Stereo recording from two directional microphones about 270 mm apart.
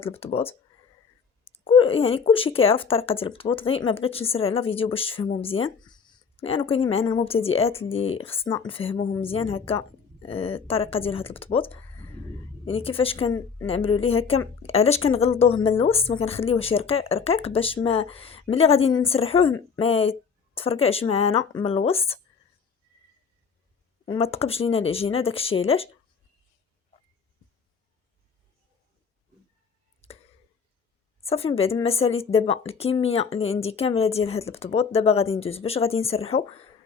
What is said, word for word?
البطبوط، يعني كلشي كيعرف طريقه ديال البطبوط، غير ما بغيتش نسرع على فيديو باش تفهموا مزيان، لانه كاينين معنا المبتدئات اللي خصنا نفهموهم مزيان هكا الطريقه ديال هذا البطبوط، يعني كيفاش كنعملوا ليه هكا. علاش كنغلظوه من الوسط، ما كنخليوهش رقيق باش ما ملي غادي نسرحوه ما يتفرقعش معنا من الوسط وما تقبش لينا العجينه. داكشي علاش صافي. من بعد ما ساليت دابا الكميه اللي عندي كامله ديال هذا البطبوط، دابا غادي ندوز باش غادي نسرحو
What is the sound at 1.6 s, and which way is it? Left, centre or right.
Speech, centre.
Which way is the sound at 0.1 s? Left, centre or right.
Left.